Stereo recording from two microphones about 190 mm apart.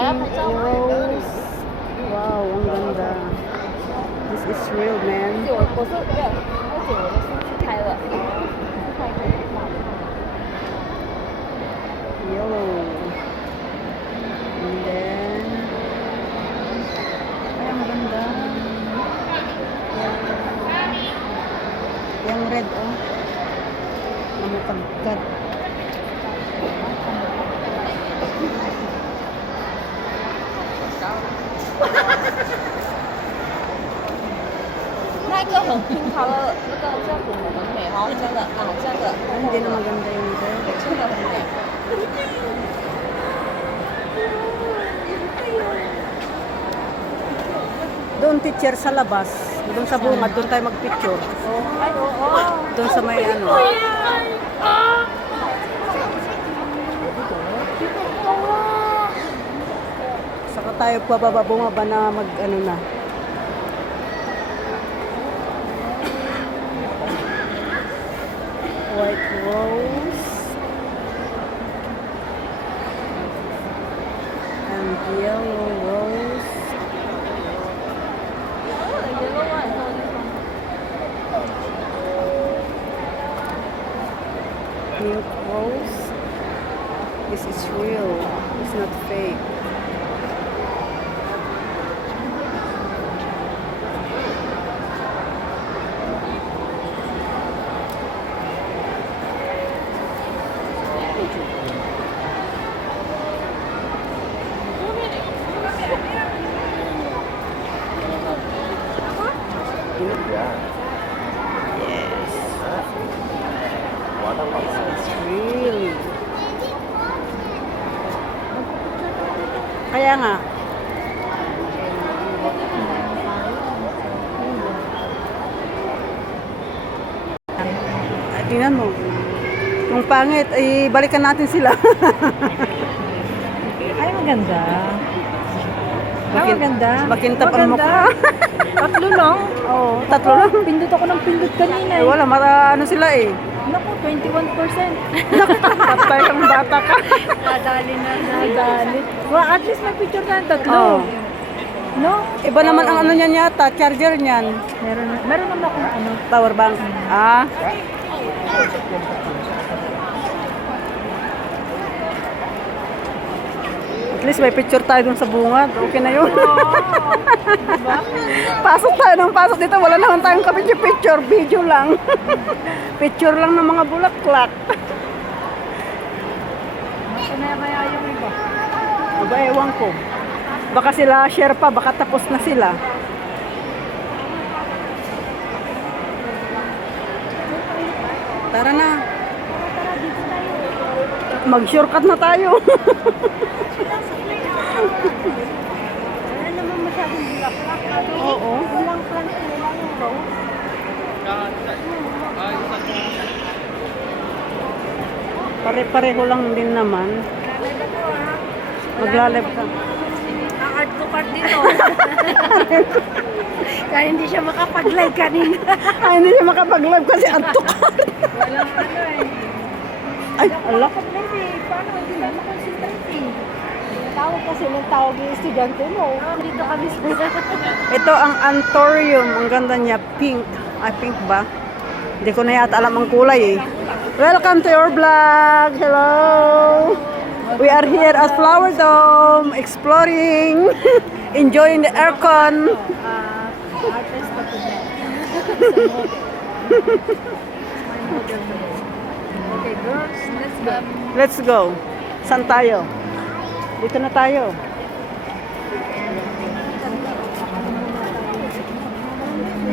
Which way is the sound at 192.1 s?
5° right (ahead or behind).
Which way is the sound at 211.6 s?
10° right (ahead or behind).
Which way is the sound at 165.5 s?
Centre (ahead or behind).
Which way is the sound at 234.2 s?
10° left (ahead or behind).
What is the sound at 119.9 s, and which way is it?
Speech, 10° right (ahead or behind).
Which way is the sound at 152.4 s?
10° right (ahead or behind).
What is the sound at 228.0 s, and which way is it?
Speech, 5° right (ahead or behind).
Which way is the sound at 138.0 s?
5° left (ahead or behind).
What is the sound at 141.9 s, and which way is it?
Speech, centre (ahead or behind).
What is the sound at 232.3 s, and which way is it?
A man's voice, 5° right (ahead or behind).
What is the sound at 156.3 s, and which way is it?
A woman's voice, 15° right (ahead or behind).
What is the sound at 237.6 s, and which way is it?
Speech, 10° left (ahead or behind).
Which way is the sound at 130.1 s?
5° left (ahead or behind).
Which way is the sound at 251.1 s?
5° right (ahead or behind).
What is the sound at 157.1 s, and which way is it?
Speech, 5° right (ahead or behind).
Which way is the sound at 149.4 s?
5° right (ahead or behind).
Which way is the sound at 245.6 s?
Centre (ahead or behind).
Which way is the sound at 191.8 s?
15° right (ahead or behind).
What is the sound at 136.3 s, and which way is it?
Speech, 15° right (ahead or behind).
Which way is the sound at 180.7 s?
10° right (ahead or behind).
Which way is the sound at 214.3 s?
15° left (ahead or behind).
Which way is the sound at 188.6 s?
45° right (ahead or behind).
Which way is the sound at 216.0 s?
20° right (ahead or behind).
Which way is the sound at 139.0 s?
5° right (ahead or behind).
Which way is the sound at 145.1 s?
5° right (ahead or behind).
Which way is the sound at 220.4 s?
20° right (ahead or behind).